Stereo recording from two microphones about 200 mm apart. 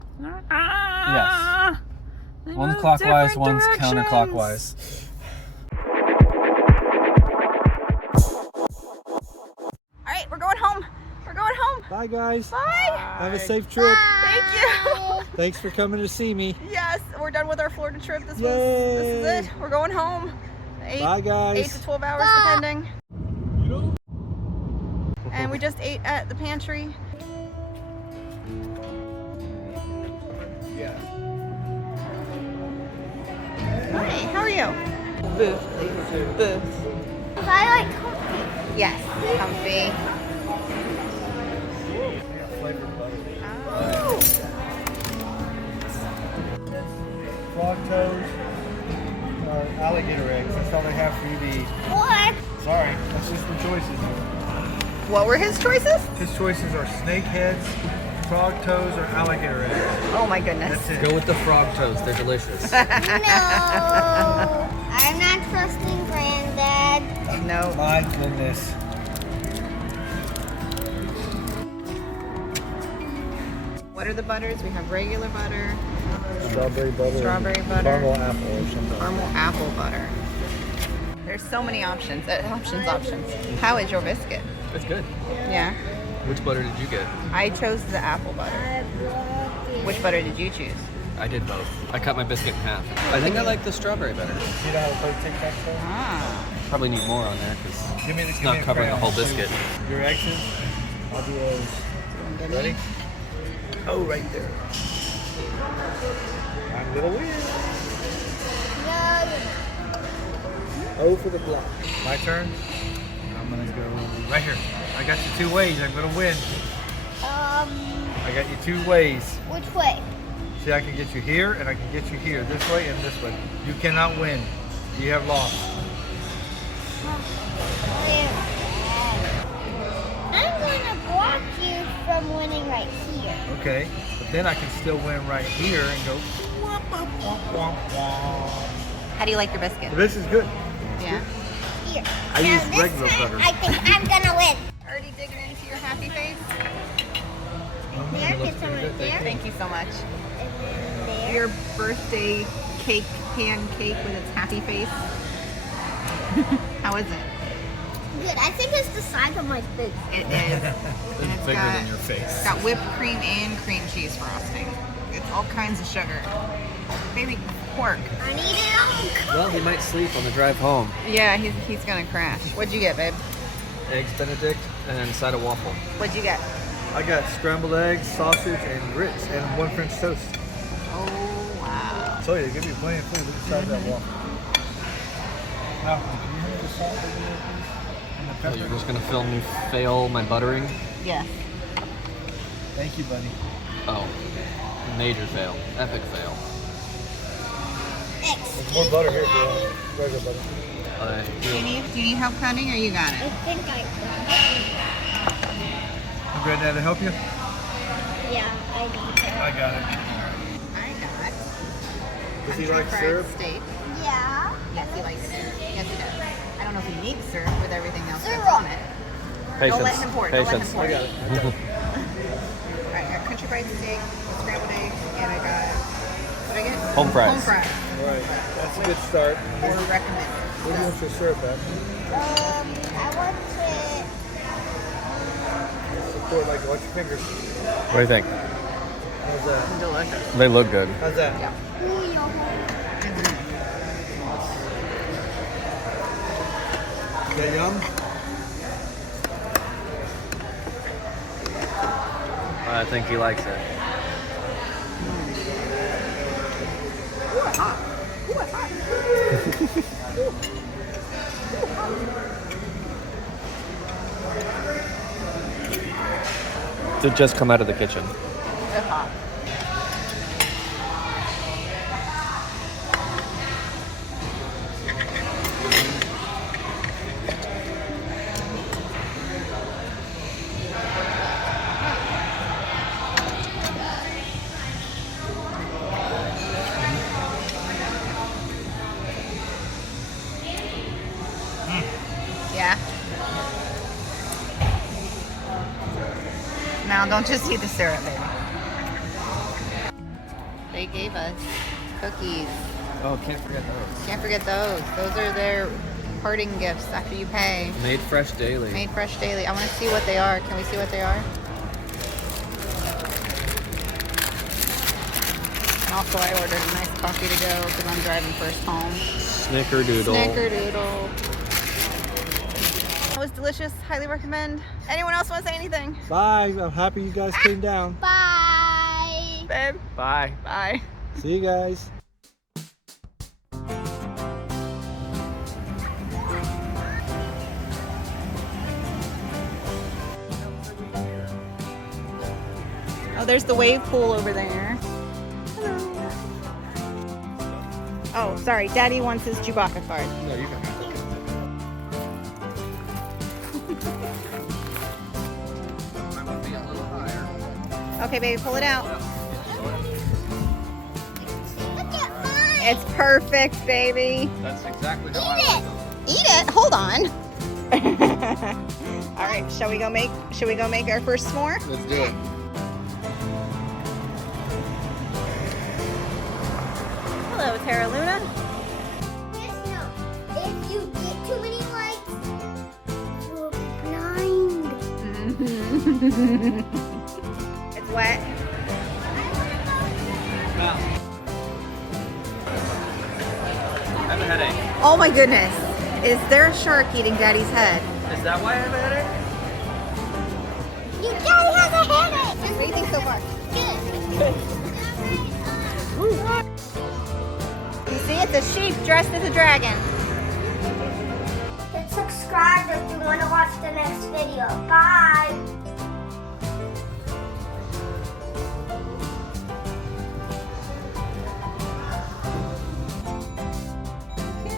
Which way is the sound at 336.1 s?
Centre (ahead or behind).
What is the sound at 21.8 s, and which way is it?
Speech, centre (ahead or behind).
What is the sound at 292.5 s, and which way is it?
Music, centre (ahead or behind).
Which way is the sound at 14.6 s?
Centre (ahead or behind).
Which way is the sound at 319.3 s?
10° left (ahead or behind).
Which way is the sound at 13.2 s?
30° right (ahead or behind).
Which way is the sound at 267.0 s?
25° right (ahead or behind).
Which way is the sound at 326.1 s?
30° right (ahead or behind).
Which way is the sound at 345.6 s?
Centre (ahead or behind).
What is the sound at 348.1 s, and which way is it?
Speech, centre (ahead or behind).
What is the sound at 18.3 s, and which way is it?
Speech, 30° right (ahead or behind).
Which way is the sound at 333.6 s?
Centre (ahead or behind).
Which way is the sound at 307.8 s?
55° left (ahead or behind).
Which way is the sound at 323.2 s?
Centre (ahead or behind).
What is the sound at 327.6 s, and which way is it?
Child singing, 30° right (ahead or behind).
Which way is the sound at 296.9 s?
15° right (ahead or behind).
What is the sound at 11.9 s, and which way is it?
Speech, 30° right (ahead or behind).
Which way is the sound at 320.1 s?
15° right (ahead or behind).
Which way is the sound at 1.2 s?
15° right (ahead or behind).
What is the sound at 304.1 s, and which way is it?
Speech, 5° left (ahead or behind).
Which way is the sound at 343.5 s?
35° right (ahead or behind).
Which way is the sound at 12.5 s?
Centre (ahead or behind).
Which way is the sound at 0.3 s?
20° right (ahead or behind).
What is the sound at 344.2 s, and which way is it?
Speech, 15° right (ahead or behind).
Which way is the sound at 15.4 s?
30° right (ahead or behind).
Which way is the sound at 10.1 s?
Centre (ahead or behind).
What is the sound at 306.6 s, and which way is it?
Speech, centre (ahead or behind).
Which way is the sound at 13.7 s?
15° right (ahead or behind).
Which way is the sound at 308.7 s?
Centre (ahead or behind).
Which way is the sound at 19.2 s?
Centre (ahead or behind).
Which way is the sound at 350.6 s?
Centre (ahead or behind).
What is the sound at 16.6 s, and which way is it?
Speech, centre (ahead or behind).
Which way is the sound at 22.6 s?
Centre (ahead or behind).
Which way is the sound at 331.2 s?
30° right (ahead or behind).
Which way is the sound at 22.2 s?
20° right (ahead or behind).